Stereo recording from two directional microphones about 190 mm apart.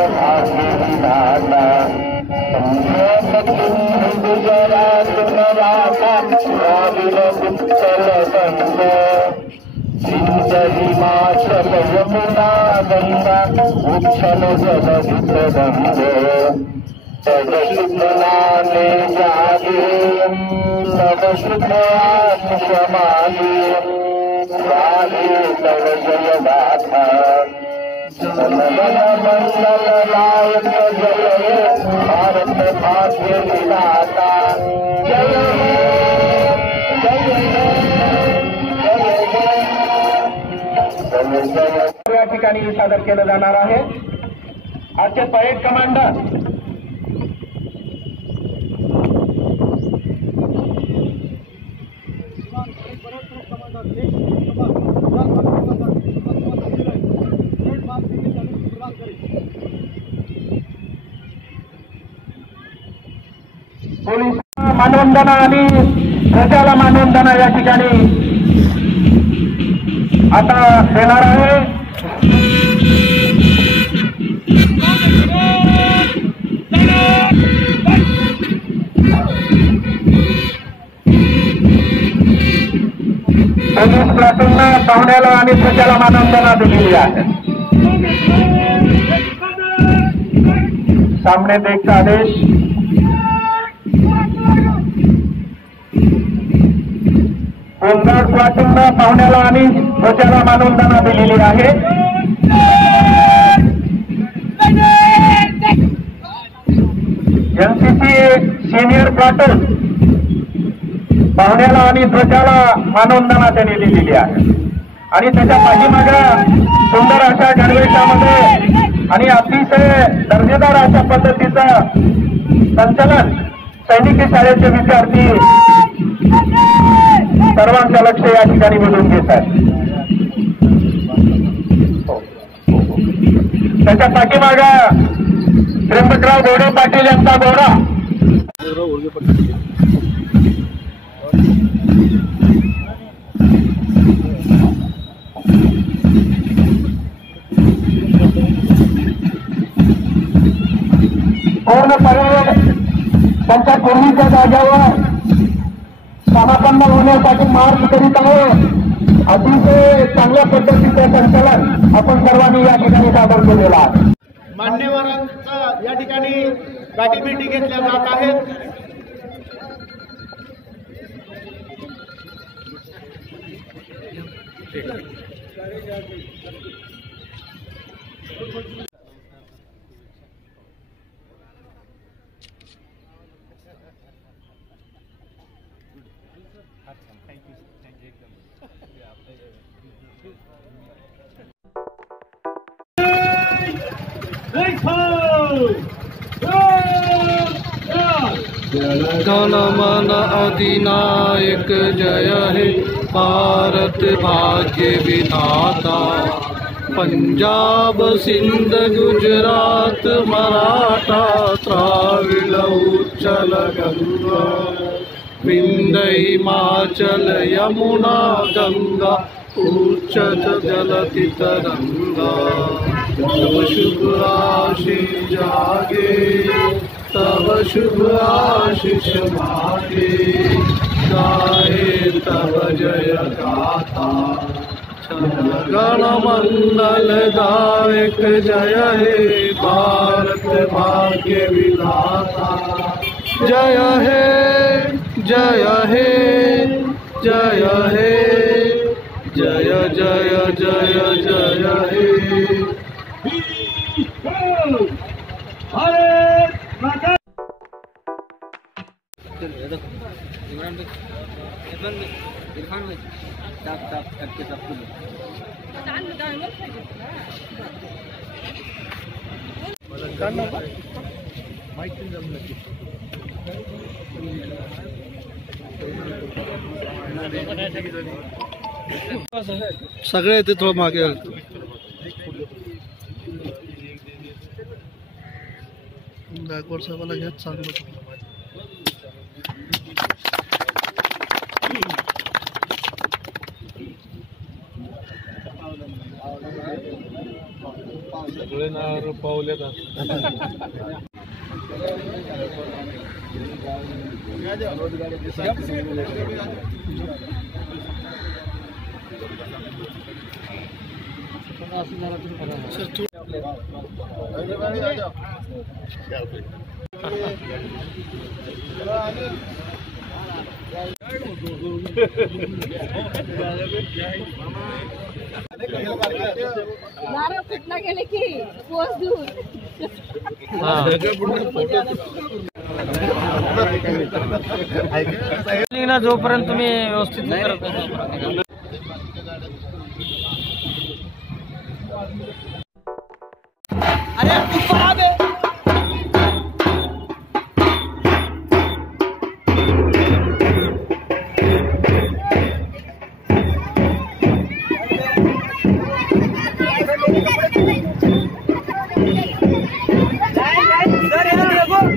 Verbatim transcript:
यमुना गंगा उच्छल जलधितरंगो तव शुभनामे जागे तव शुभयाम समागे गाये तव जय गाथा जनगण मंगल नायक जय भारत भाग्य विधाता जय या ठिकाणी सादर केलं जाणार आहे। आजचे परेड कमांडर पोलीस मानवंदना आणि प्रजाला मानवंदना या ठिकाणी आता देणार आहे। पोलीस प्लाटूनला पाहुण्याला आणि प्रजाला मानवंदना दिलेली आहे। सामने देखचा आदेश होमगार्ड प्लाटूनला पाहुण्याला आणि प्रजाला मानवंदना दिलेली आहे। एनसीसी सिनियर प्लाटून पाहुण्याला आणि प्रजाला मानवंदना त्यांनी दिलेली आहे आणि त्याच्या पाठीमागे सुंदर अशा गणवेशामध्ये आणि अतिशय दर्जेदार अशा पद्धतीचं संचलन सैनिकी शाळेचे विद्यार्थी सर्वांचं लक्ष या ठिकाणी वेधून घेत आहेत। त्याच्या पाठीमागे त्र्यंबकराव गोडे पाटील यांचा घोडा पूर्ण परेड त्यांच्या पूर्वीच्या जागेवर समापन्न होण्यासाठी मार्च करीत आहे। अतिशय चांगल्या पद्धतीचे संचलन आपण सर्वांनी या ठिकाणी सादर केलेलं आहे। मान्यवरांचा या ठिकाणी गाठीभेटी घेतल्या जात आहेत। गुड अच्छा थैंक यू थैंक यू एकदम जनमन अधिनायक जय हे भारत भाग्य विधाता पंजाब सिंध गुजरात मराठा द्राविड़ उच्चल गंगा विंध्य हिमाचल यमुना गंगा उच्चत जलति तरंगा तब शुभ आशीष जागे तब शुभ आशीष मागे गाए तब जय गाथा गण मंगल दायक जय हे भारत भाग्य विधाता जय हे जय हे जय हे जय जय जय जय हे इरफान भाई साफ साफ करके सब कुछ सगळे ते थोडं मागे गायकवाड साहेबाला घ्या चांगलं सगळे नार पावले कितना गेले की पोस दूर ना जोपर्यंत तुम्ही व्यवस्थित नाही अरे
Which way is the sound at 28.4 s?
25° right (ahead or behind).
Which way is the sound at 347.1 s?
10° right (ahead or behind).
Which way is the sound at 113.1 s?
10° right (ahead or behind).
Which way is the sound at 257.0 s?
Centre (ahead or behind).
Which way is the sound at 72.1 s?
35° left (ahead or behind).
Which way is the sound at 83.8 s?
10° right (ahead or behind).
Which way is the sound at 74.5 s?
35° left (ahead or behind).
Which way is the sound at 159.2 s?
35° left (ahead or behind).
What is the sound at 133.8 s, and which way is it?
A man's voice, 10° right (ahead or behind).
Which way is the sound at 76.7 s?
35° left (ahead or behind).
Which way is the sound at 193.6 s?
10° left (ahead or behind).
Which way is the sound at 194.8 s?
35° left (ahead or behind).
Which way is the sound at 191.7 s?
Centre (ahead or behind).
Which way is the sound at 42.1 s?
55° left (ahead or behind).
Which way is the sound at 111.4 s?
10° right (ahead or behind).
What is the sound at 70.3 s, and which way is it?
A man's voice, 5° right (ahead or behind).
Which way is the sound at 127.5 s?
10° right (ahead or behind).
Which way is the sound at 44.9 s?
45° left (ahead or behind).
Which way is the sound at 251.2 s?
10° left (ahead or behind).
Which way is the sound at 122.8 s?
10° right (ahead or behind).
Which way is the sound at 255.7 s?
10° left (ahead or behind).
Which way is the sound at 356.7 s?
30° right (ahead or behind).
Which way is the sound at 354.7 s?
35° right (ahead or behind).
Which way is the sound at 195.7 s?
5° left (ahead or behind).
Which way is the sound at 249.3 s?
5° left (ahead or behind).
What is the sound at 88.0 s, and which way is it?
Music, 35° left (ahead or behind).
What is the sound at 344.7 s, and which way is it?
Music, 35° right (ahead or behind).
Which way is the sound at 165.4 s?
45° right (ahead or behind).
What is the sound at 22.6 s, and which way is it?
Music, 25° right (ahead or behind).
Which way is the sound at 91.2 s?
10° right (ahead or behind).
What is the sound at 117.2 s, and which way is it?
A man's voice, 5° right (ahead or behind).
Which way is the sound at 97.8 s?
10° right (ahead or behind).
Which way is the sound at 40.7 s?
25° right (ahead or behind).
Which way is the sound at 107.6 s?
10° right (ahead or behind).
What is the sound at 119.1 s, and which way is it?
A man's voice, 10° right (ahead or behind).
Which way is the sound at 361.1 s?
15° right (ahead or behind).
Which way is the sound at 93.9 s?
30° left (ahead or behind).